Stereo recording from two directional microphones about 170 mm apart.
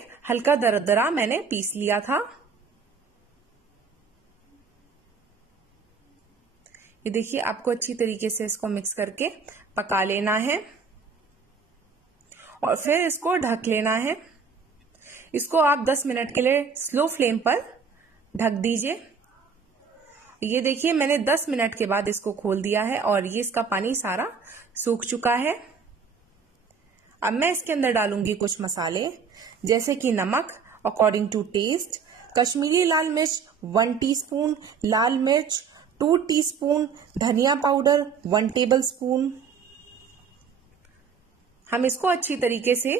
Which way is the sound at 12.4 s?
15° right (ahead or behind).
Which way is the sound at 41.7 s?
15° right (ahead or behind).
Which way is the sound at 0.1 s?
15° right (ahead or behind).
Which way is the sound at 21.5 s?
15° right (ahead or behind).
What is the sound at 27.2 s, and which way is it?
A woman's voice, 15° right (ahead or behind).